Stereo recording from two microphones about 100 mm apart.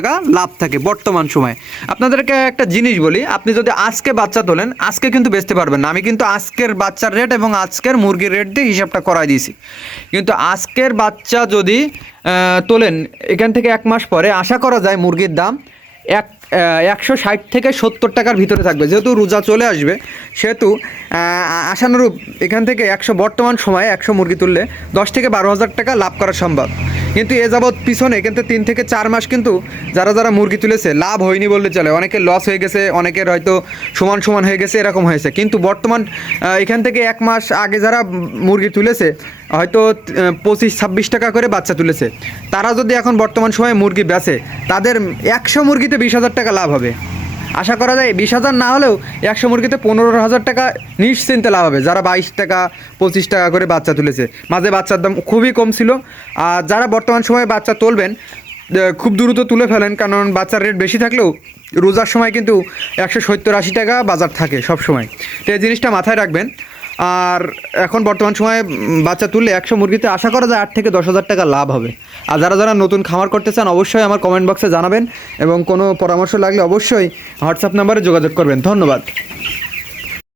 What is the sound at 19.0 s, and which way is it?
Speech, 5° left (ahead or behind).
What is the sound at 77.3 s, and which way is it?
Speech, 20° right (ahead or behind).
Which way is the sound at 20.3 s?
30° left (ahead or behind).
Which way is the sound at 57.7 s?
5° left (ahead or behind).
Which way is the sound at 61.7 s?
30° left (ahead or behind).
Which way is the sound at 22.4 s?
20° left (ahead or behind).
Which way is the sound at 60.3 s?
15° left (ahead or behind).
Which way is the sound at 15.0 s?
45° right (ahead or behind).